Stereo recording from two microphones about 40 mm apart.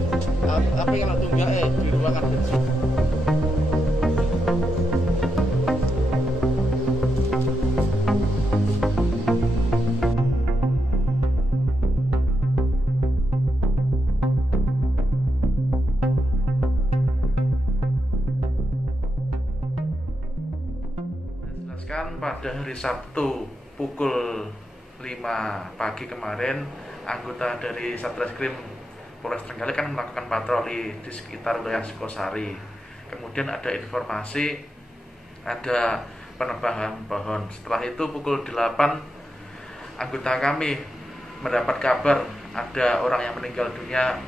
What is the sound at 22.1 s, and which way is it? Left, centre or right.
Speech, centre.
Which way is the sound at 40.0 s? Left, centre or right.
Centre.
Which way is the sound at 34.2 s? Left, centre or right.
Left.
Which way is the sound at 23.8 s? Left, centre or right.
Centre.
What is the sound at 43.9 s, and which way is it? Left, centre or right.
A man's voice, centre.